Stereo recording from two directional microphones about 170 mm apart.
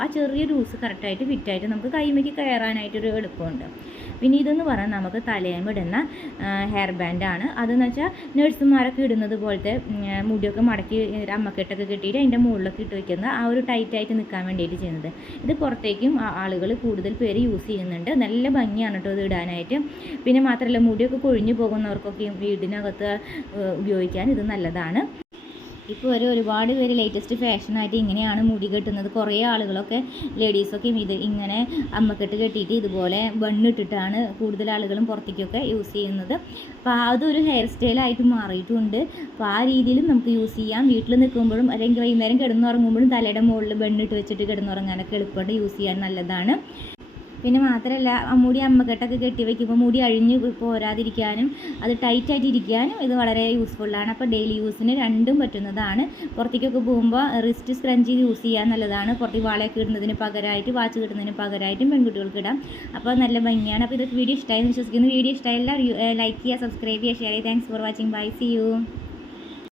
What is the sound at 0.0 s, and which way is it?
A woman's voice, 5° left (ahead or behind).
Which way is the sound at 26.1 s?
15° left (ahead or behind).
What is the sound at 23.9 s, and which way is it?
Speech, 5° left (ahead or behind).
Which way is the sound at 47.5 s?
15° left (ahead or behind).